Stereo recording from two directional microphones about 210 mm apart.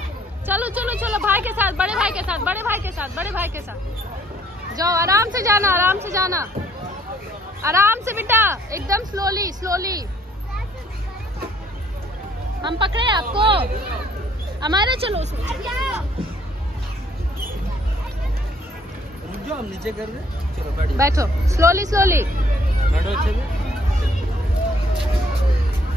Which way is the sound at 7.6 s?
10° right (ahead or behind).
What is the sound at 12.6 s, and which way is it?
Speech, 25° right (ahead or behind).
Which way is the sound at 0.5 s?
5° right (ahead or behind).